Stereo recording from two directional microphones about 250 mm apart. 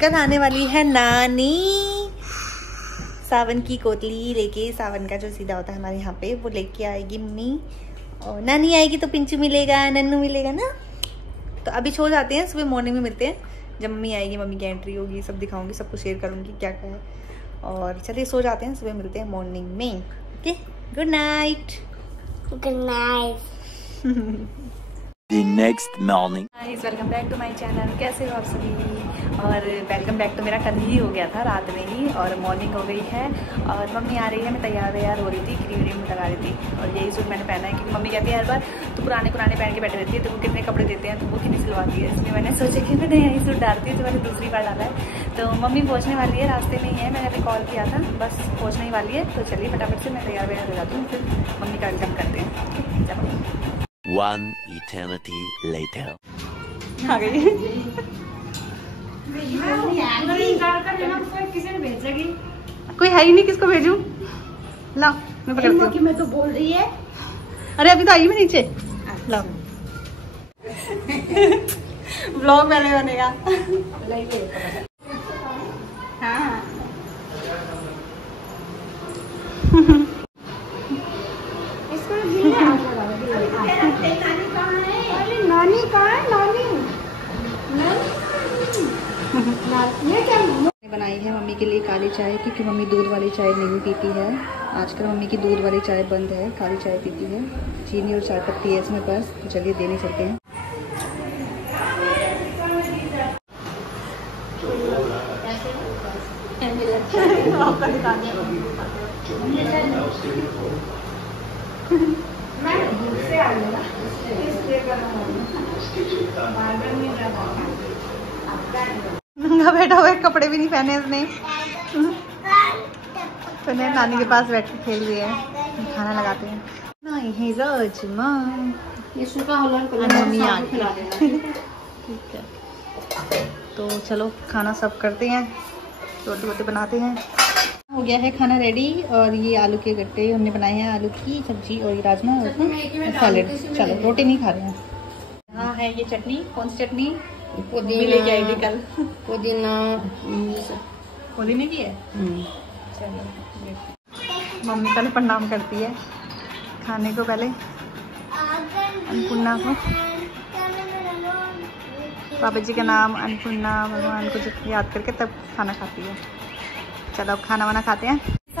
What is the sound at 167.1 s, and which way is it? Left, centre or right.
A woman's voice, centre.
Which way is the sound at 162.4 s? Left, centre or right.
Centre.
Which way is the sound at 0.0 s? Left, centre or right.
Centre.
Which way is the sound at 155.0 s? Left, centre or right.
Centre.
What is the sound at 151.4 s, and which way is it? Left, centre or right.
A woman's voice, left.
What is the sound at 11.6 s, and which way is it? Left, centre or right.
A woman's voice, centre.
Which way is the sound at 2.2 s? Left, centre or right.
Centre.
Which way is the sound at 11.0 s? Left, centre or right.
Centre.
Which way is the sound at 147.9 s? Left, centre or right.
Centre.